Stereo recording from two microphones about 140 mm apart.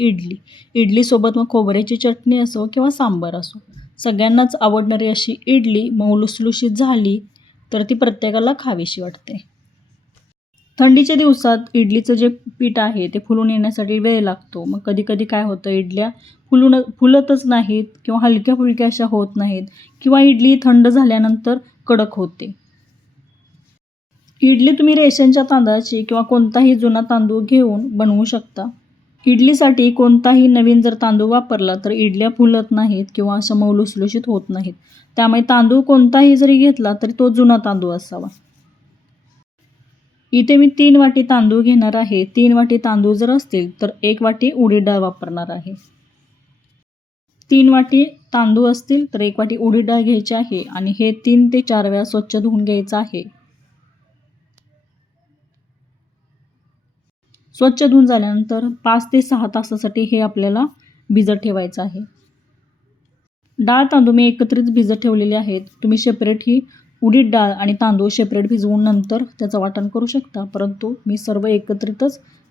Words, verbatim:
इडली. इडलीसोबत मग खोबऱ्याची चटणी असो किंवा सांबार असो, सगळ्यांनाच आवडणारी अशी इडली मऊ लुसलुशीत झाली तर ती प्रत्येकाला खावीशी वाटते. थंडीच्या दिवसात इडलीचं जे पीठ आहे ते फुलून येण्यासाठी वेळ लागतो. मग कधी कधी काय होतं, इडल्या फुलून फुलतच नाहीत किंवा हलक्या फुलक्या अशा होत नाहीत किंवा इडली थंड झाल्यानंतर कडक होते. इडली तुम्ही रेशनच्या तांदळाची किंवा कोणताही जुना तांदूळ घेऊन बनवू शकता. इडलीसाठी कोणताही नवीन जर तांदूळ वापरला तर इडल्या फुलत नाहीत किंवा अशा मऊ लुसलुशीत होत नाहीत. त्यामुळे तांदूळ कोणताही जरी घेतला तरी तो जुना तांदूळ असावा. इथे मी तीन वाटी तांदूळ घेणार आहे. तीन वाटी तांदूळ जर असतील तर एक वाटी उडीद डाळ वापरणार आहे. तीन वाटी तांदूळ असतील तर एक वाटी उडीद डाळ घ्यायची आहे आणि हे तीन ते चार वेळा स्वच्छ धुवून घ्यायचं आहे. स्वच्छ धुवून झाल्यानंतर पाच ते सहा तासासाठी हे आपल्याला भिजत ठेवायचं आहे. डाळ तांदूळ मी एकत्रित भिजत ठेवलेले आहेत. तुम्ही सेपरेट ही उडीद डाळ आणि तांदूळ सेपरेट भिजवून नंतर त्याचं वाटण करू शकता, परंतु मी सर्व एकत्रितच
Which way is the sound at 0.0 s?
35° left (ahead or behind).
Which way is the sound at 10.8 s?
25° left (ahead or behind).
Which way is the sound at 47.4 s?
25° left (ahead or behind).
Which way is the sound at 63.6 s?
25° left (ahead or behind).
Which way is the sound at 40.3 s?
25° left (ahead or behind).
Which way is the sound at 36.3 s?
25° left (ahead or behind).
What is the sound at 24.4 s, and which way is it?
Speech, 30° left (ahead or behind).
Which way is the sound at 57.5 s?
25° left (ahead or behind).